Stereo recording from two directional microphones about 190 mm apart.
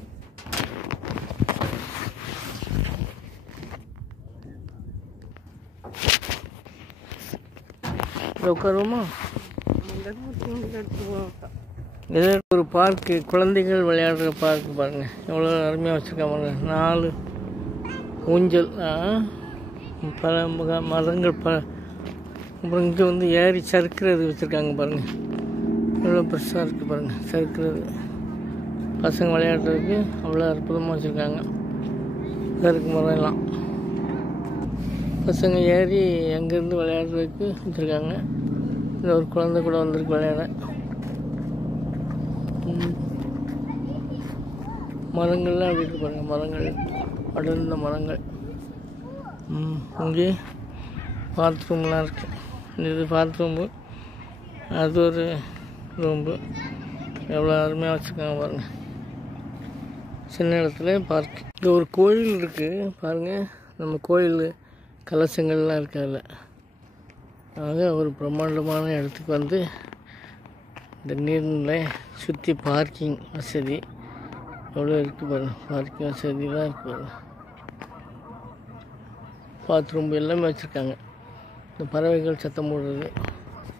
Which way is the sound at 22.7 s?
15° left (ahead or behind).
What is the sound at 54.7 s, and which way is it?
A child's voice, centre (ahead or behind).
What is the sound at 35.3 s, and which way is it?
Speech, centre (ahead or behind).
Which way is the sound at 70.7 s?
Centre (ahead or behind).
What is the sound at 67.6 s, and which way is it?
Speech, 5° right (ahead or behind).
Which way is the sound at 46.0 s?
10° right (ahead or behind).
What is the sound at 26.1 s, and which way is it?
Speech, 15° left (ahead or behind).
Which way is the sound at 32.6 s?
10° left (ahead or behind).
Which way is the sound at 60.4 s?
Centre (ahead or behind).